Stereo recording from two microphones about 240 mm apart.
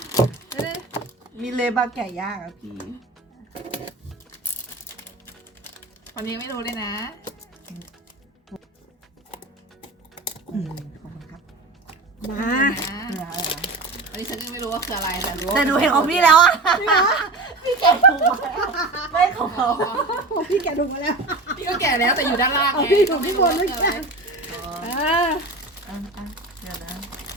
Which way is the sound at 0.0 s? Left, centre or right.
Centre.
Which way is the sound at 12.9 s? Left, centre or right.
Centre.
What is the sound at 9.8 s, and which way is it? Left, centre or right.
Typing, left.